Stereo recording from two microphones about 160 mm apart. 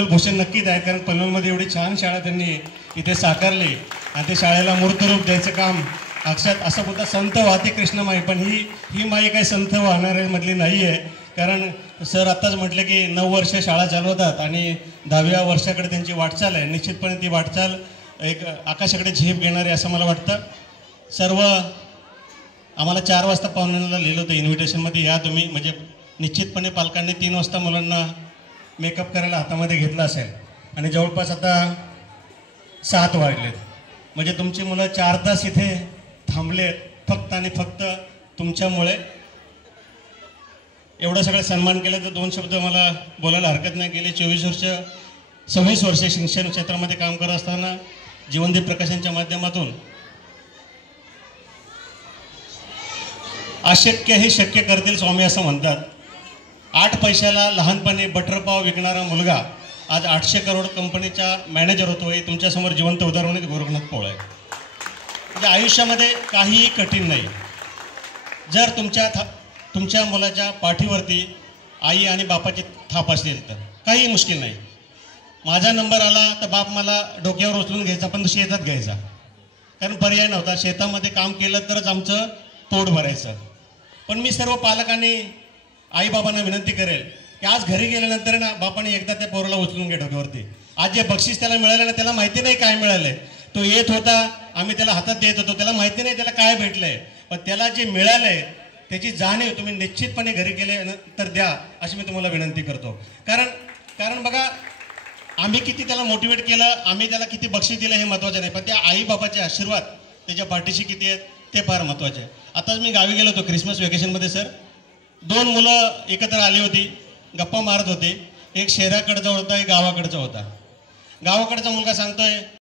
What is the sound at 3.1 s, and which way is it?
A man's voice, 35° right (ahead or behind).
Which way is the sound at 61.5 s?
40° right (ahead or behind).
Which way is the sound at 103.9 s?
40° right (ahead or behind).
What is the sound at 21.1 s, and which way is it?
A man's voice, 40° right (ahead or behind).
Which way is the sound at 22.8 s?
35° right (ahead or behind).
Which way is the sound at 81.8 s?
40° right (ahead or behind).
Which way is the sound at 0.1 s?
35° right (ahead or behind).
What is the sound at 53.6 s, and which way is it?
A man's voice, 35° right (ahead or behind).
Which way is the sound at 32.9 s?
35° right (ahead or behind).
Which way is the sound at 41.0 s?
35° right (ahead or behind).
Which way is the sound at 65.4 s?
40° right (ahead or behind).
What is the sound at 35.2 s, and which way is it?
A man's voice, 40° right (ahead or behind).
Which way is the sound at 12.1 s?
40° right (ahead or behind).